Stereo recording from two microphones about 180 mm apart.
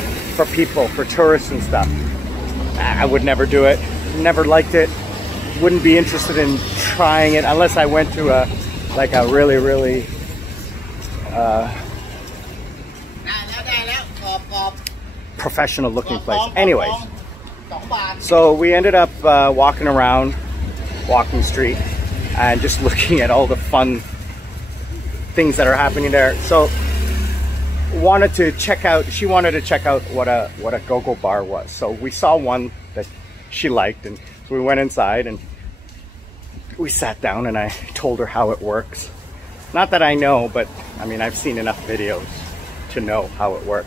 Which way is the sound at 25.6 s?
5° left (ahead or behind).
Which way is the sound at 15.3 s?
15° left (ahead or behind).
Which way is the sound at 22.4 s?
10° left (ahead or behind).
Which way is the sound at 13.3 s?
70° left (ahead or behind).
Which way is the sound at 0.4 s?
15° left (ahead or behind).